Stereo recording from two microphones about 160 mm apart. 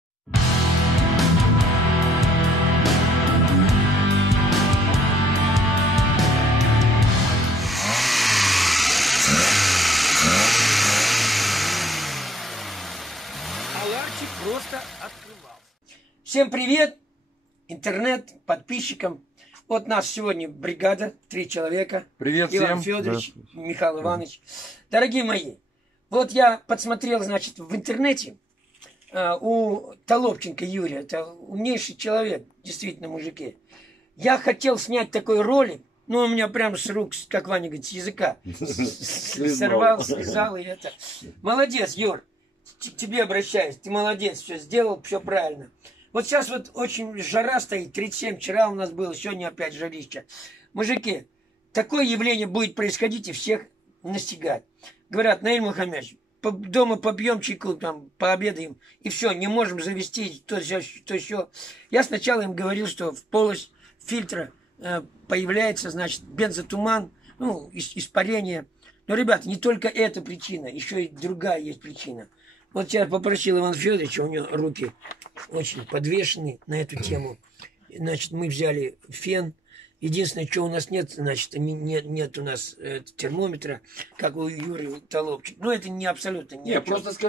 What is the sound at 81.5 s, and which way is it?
Speech, 80° right.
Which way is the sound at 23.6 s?
15° right (ahead or behind).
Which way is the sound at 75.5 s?
70° right (ahead or behind).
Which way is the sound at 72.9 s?
30° right (ahead or behind).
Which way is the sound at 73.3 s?
55° right (ahead or behind).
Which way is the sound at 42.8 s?
15° right (ahead or behind).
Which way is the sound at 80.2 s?
45° right (ahead or behind).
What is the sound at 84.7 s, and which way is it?
Speech, 25° right (ahead or behind).